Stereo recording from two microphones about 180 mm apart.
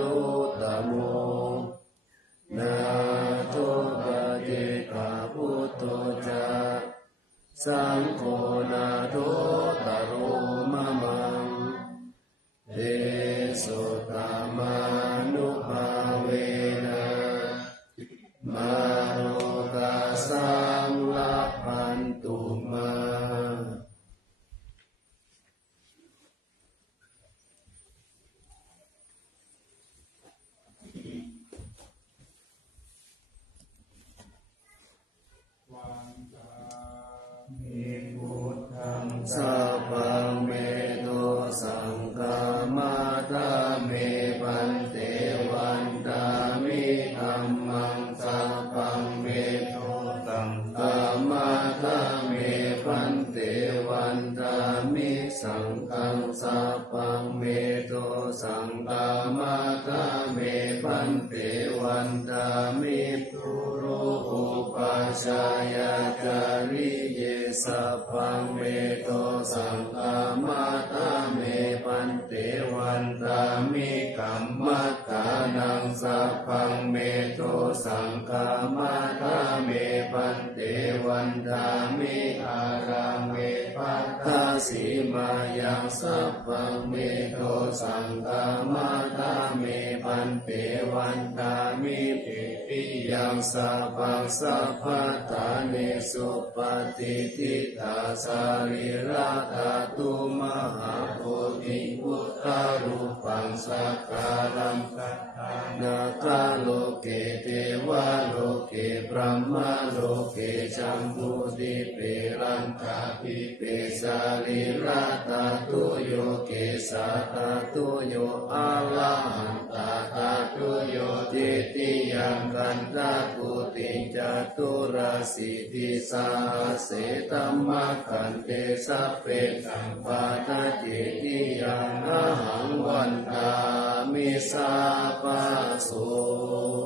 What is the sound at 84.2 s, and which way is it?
Mantra, 15° right (ahead or behind).